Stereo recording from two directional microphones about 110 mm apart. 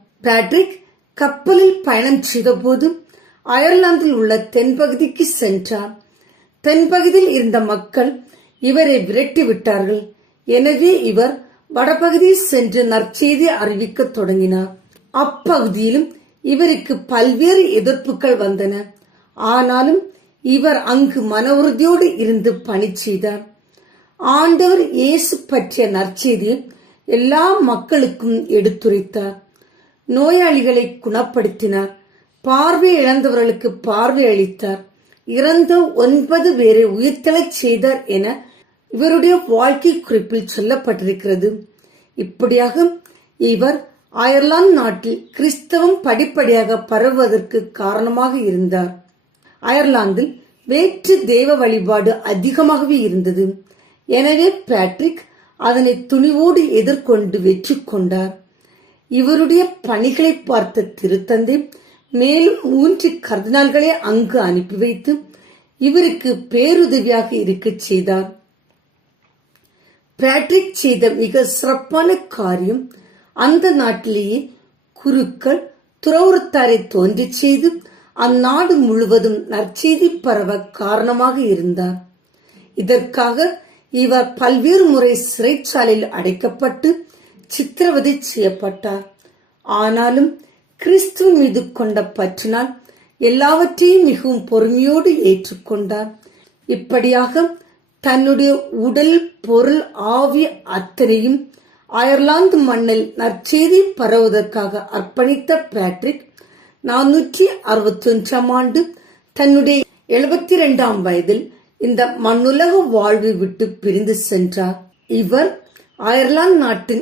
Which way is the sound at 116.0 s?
30° right (ahead or behind).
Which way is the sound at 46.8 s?
35° right (ahead or behind).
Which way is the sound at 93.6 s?
30° right (ahead or behind).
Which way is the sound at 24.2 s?
30° right (ahead or behind).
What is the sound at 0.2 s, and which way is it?
A woman's voice, 30° right (ahead or behind).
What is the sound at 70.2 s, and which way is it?
A woman's voice, 30° right (ahead or behind).